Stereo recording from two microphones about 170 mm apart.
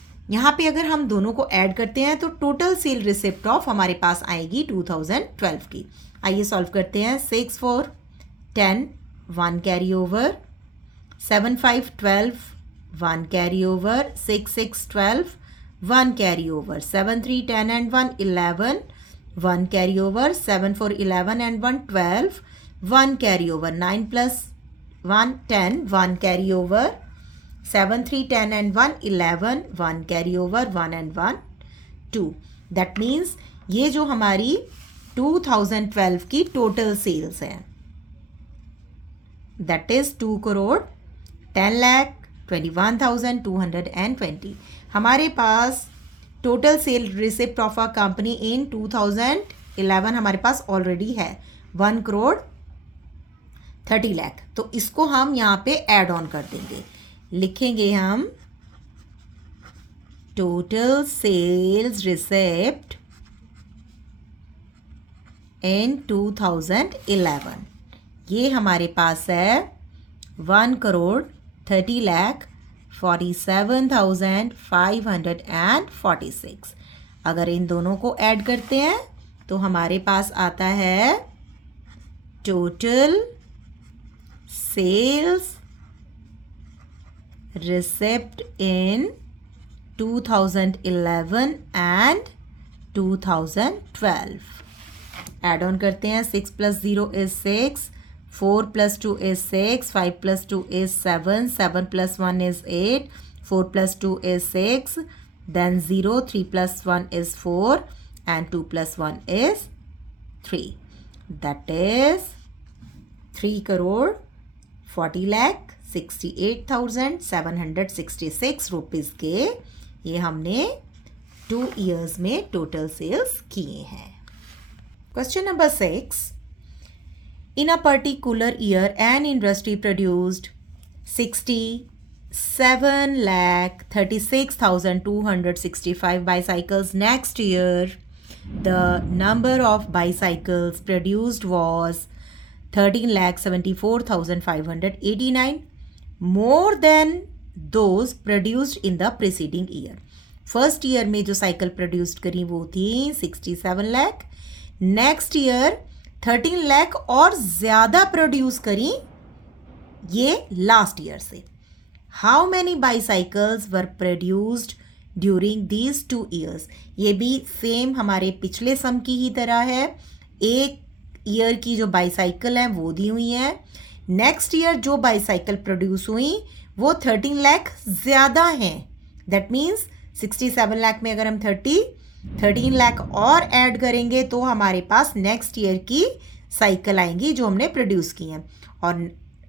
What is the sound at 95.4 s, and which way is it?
Speech, 25° right (ahead or behind).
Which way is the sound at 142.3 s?
30° right (ahead or behind).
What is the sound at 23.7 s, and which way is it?
A woman's voice, 25° right (ahead or behind).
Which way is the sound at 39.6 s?
25° right (ahead or behind).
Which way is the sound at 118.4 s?
20° right (ahead or behind).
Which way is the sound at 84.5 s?
35° right (ahead or behind).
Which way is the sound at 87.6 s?
35° right (ahead or behind).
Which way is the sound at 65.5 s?
35° right (ahead or behind).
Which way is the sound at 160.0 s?
25° right (ahead or behind).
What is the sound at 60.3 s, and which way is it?
Speech, 35° right (ahead or behind).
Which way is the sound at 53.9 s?
20° right (ahead or behind).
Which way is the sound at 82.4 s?
35° right (ahead or behind).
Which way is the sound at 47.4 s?
20° right (ahead or behind).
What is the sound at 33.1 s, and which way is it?
A woman's voice, 25° right (ahead or behind).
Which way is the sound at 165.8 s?
25° right (ahead or behind).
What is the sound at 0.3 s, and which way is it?
Speech, 20° right (ahead or behind).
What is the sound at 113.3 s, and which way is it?
Speech, 25° right (ahead or behind).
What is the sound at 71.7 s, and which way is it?
Speech, 35° right (ahead or behind).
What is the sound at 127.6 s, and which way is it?
Speech, 25° right (ahead or behind).